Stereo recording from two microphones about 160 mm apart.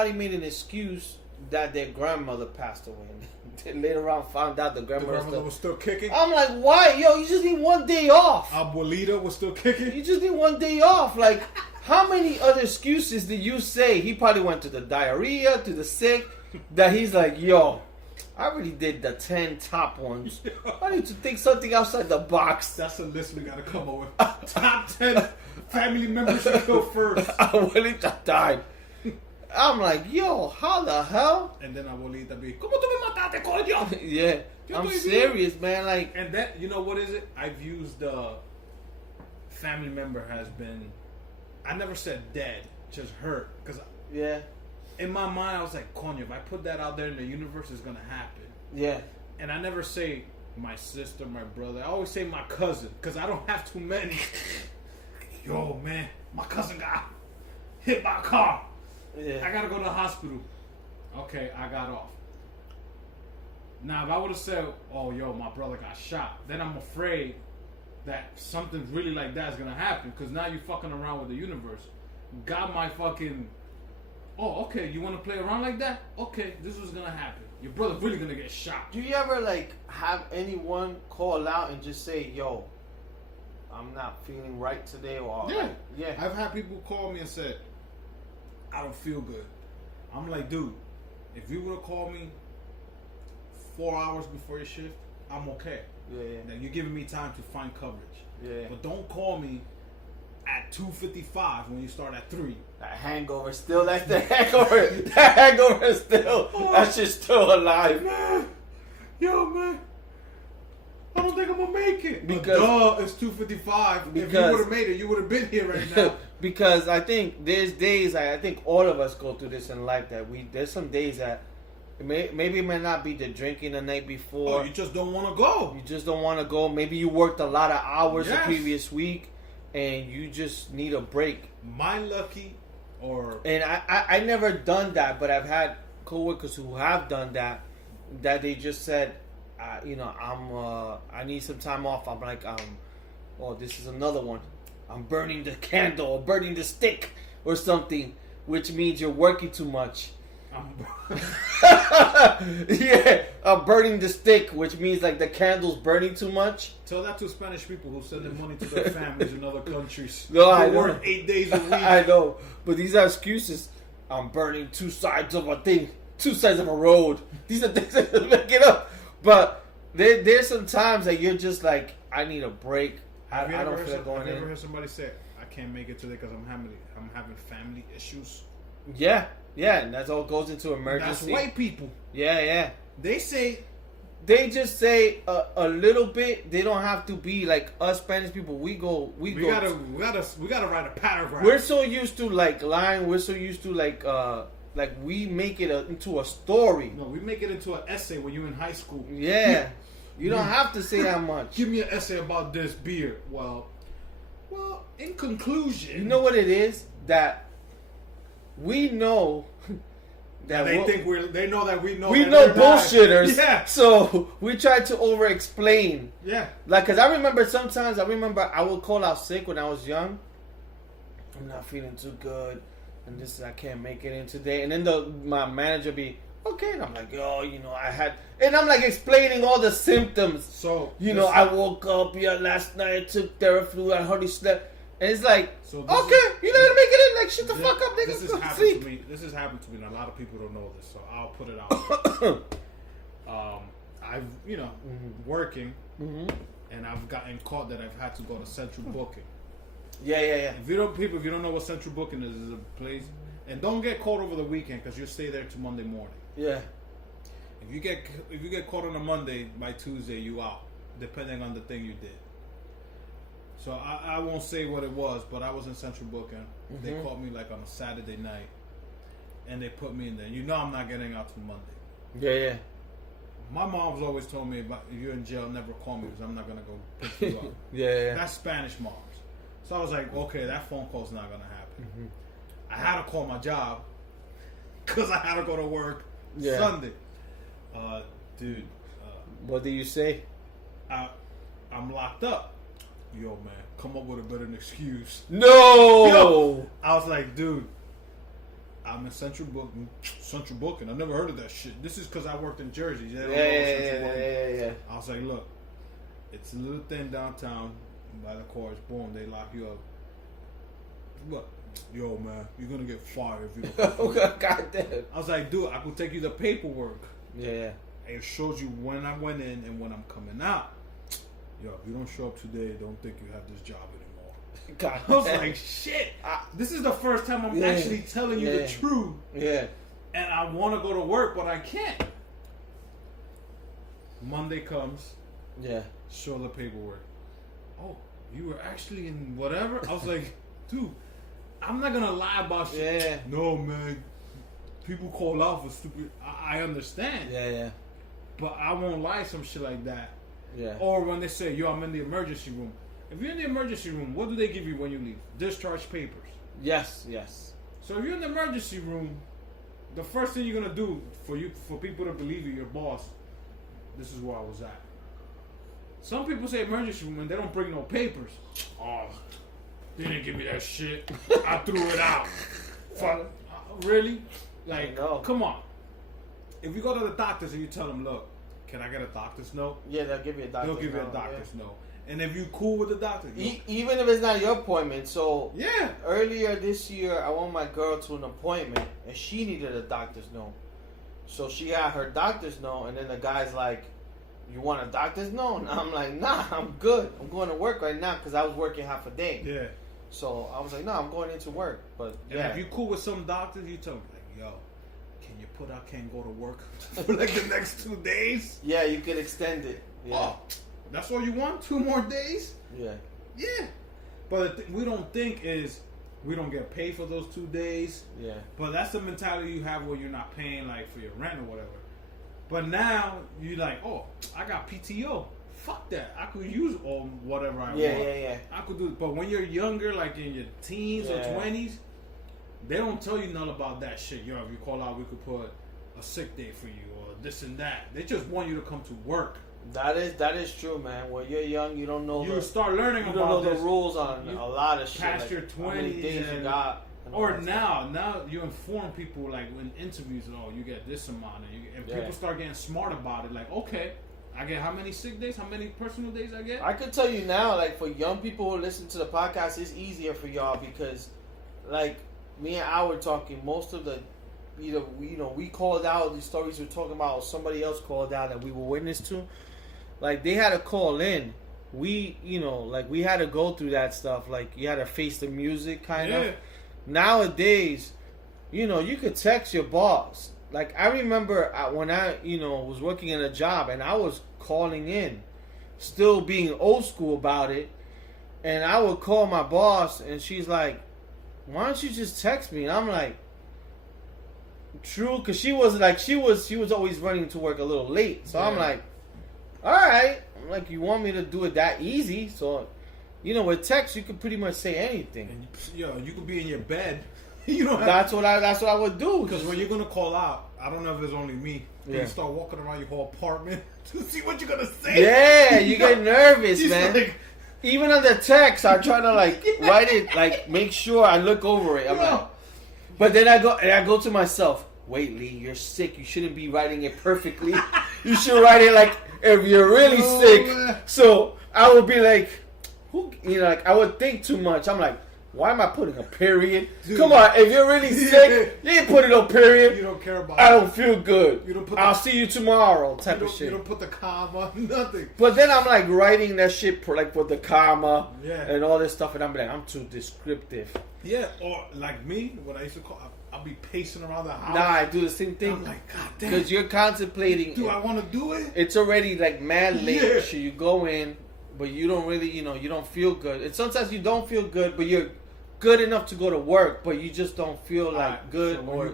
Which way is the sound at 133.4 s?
15° right (ahead or behind).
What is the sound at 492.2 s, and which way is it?
Speech, 10° right (ahead or behind).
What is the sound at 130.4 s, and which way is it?
Speech, 15° right (ahead or behind).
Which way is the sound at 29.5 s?
15° right (ahead or behind).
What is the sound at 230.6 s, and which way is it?
Speech, 70° right (ahead or behind).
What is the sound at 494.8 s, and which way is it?
Speech, 10° right (ahead or behind).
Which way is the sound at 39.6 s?
70° right (ahead or behind).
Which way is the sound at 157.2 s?
70° right (ahead or behind).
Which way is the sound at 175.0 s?
70° right (ahead or behind).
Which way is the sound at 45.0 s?
65° right (ahead or behind).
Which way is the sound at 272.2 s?
15° right (ahead or behind).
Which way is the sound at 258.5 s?
75° right (ahead or behind).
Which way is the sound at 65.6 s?
70° right (ahead or behind).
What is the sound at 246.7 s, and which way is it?
Speech, 70° right (ahead or behind).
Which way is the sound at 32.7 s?
70° right (ahead or behind).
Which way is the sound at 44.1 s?
15° right (ahead or behind).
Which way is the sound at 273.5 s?
65° right (ahead or behind).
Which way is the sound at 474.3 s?
10° right (ahead or behind).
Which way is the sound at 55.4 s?
65° right (ahead or behind).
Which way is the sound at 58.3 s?
65° right (ahead or behind).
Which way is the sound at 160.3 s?
10° right (ahead or behind).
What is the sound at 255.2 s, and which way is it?
Speech, 75° right (ahead or behind).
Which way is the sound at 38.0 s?
70° right (ahead or behind).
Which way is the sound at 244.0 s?
70° right (ahead or behind).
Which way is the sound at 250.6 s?
70° right (ahead or behind).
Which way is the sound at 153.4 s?
15° right (ahead or behind).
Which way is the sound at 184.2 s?
15° right (ahead or behind).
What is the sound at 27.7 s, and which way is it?
A man's voice, 5° right (ahead or behind).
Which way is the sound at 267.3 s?
70° right (ahead or behind).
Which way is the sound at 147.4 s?
15° right (ahead or behind).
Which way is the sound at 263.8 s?
65° right (ahead or behind).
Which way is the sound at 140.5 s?
15° right (ahead or behind).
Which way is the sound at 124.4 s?
70° right (ahead or behind).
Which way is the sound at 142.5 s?
10° right (ahead or behind).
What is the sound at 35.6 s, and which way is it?
A man's voice, 10° right (ahead or behind).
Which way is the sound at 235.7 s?
65° right (ahead or behind).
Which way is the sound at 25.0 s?
65° right (ahead or behind).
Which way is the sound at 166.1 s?
20° right (ahead or behind).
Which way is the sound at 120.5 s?
15° right (ahead or behind).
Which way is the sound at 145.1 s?
15° right (ahead or behind).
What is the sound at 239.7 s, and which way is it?
Speech, 75° right (ahead or behind).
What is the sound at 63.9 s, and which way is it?
Speech, 70° right (ahead or behind).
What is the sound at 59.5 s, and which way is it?
A man's voice, 65° right (ahead or behind).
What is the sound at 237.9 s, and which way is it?
Speech, 15° right (ahead or behind).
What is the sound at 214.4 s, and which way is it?
A man's voice, 15° right (ahead or behind).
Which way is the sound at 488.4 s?
15° right (ahead or behind).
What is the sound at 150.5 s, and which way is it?
Speech, 70° right (ahead or behind).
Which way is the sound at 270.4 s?
70° right (ahead or behind).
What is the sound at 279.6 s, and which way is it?
A man's voice, 65° right (ahead or behind).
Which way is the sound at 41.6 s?
65° right (ahead or behind).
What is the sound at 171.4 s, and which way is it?
A man's voice, 15° right (ahead or behind).